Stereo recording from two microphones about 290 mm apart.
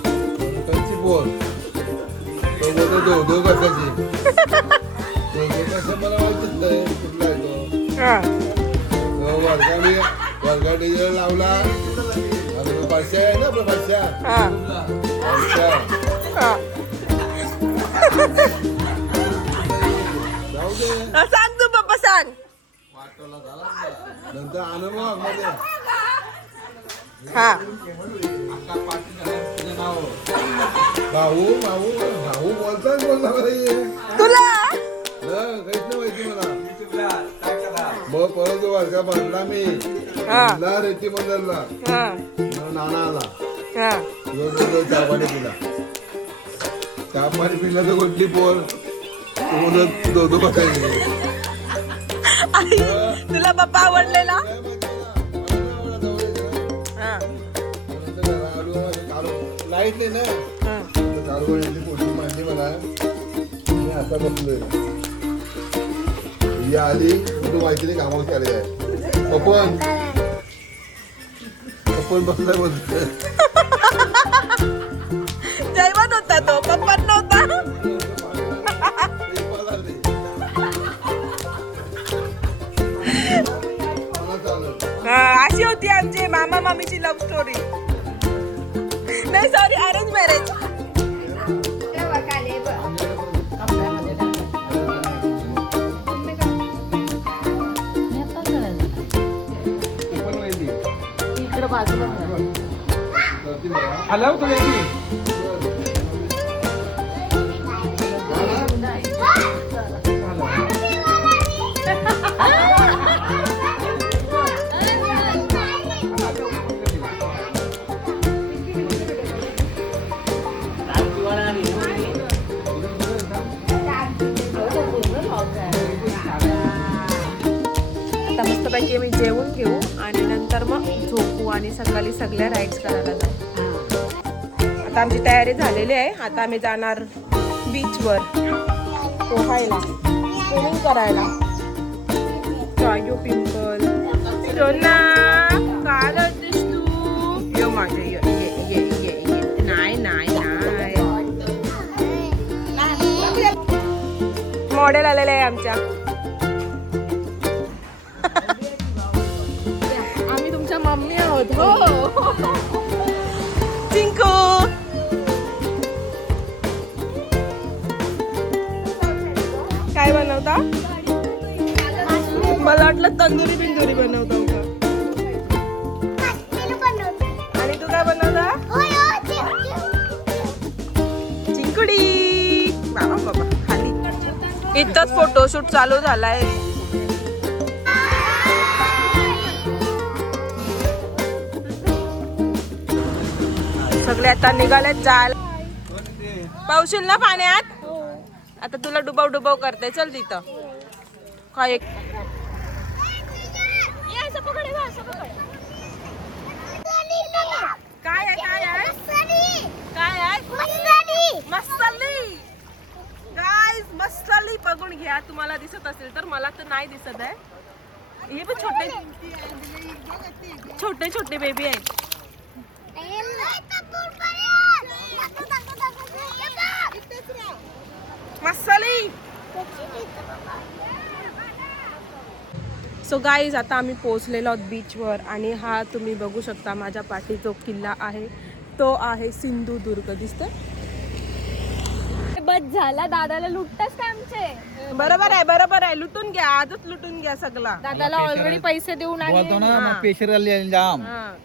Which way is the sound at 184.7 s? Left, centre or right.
Centre.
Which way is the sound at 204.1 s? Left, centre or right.
Centre.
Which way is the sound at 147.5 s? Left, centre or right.
Centre.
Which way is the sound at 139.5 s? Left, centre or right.
Centre.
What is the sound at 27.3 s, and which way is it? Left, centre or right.
Speech, centre.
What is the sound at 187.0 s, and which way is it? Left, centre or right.
Music, centre.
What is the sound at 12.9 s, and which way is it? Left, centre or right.
Music, centre.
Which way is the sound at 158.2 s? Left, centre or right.
Centre.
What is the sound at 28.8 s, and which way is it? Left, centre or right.
Music, centre.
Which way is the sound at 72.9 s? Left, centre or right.
Centre.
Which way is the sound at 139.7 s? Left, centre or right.
Centre.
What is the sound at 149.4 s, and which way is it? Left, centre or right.
Music, centre.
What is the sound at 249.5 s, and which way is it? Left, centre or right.
A woman's voice, right.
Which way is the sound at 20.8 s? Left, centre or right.
Right.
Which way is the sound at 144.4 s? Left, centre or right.
Centre.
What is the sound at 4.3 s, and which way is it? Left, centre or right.
Music, centre.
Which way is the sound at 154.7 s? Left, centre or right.
Centre.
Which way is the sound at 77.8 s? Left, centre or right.
Centre.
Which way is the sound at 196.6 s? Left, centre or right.
Centre.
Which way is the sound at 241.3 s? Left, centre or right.
Left.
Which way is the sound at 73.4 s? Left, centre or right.
Centre.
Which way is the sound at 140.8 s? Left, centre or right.
Centre.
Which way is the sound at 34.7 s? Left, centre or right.
Centre.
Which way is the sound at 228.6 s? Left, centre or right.
Centre.